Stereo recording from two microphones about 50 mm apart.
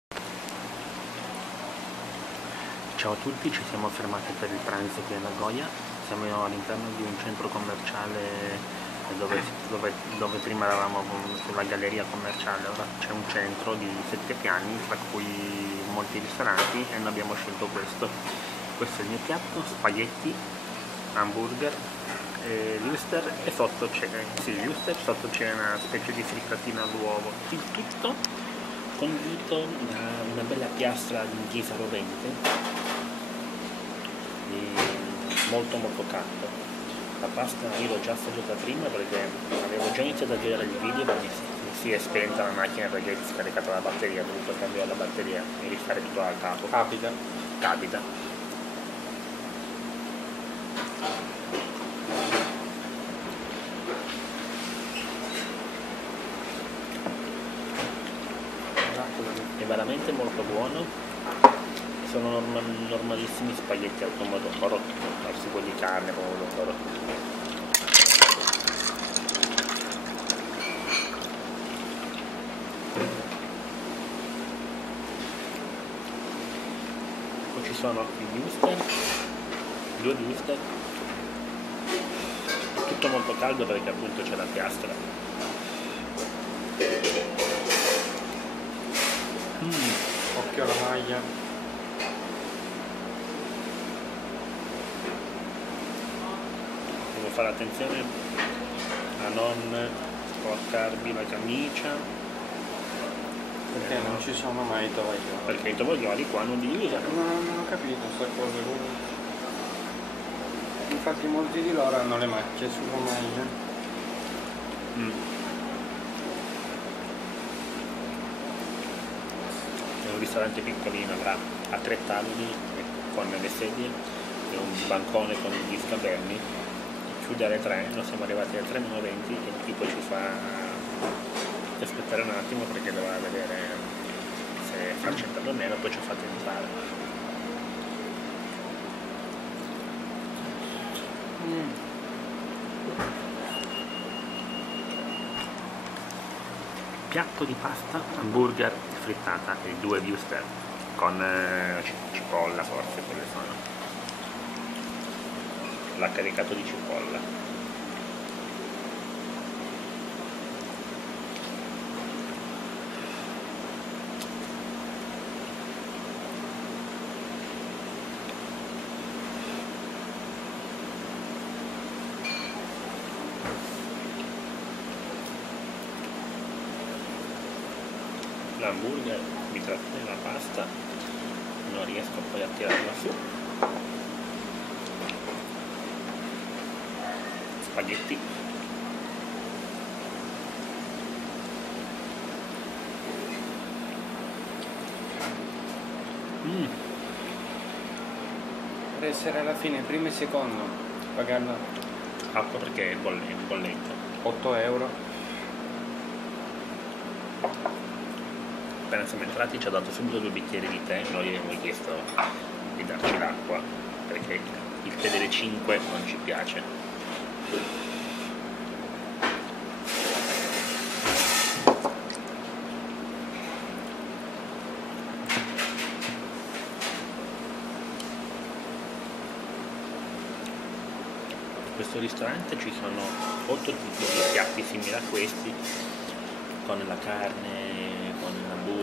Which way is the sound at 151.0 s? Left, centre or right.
Centre.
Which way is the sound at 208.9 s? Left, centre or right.
Centre.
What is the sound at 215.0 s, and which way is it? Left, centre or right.
Speech, centre.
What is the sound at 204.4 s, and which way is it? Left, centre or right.
Speech, right.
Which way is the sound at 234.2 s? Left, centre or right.
Centre.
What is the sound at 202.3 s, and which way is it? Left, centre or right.
Speech, centre.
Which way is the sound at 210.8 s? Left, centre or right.
Centre.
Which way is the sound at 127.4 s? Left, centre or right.
Centre.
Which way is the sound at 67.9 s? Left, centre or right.
Right.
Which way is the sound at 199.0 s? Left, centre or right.
Right.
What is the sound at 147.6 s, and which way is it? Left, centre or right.
Speech, centre.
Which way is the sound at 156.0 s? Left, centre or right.
Centre.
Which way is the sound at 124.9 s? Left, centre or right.
Centre.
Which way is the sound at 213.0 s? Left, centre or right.
Centre.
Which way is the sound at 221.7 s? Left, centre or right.
Right.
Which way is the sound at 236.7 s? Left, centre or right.
Centre.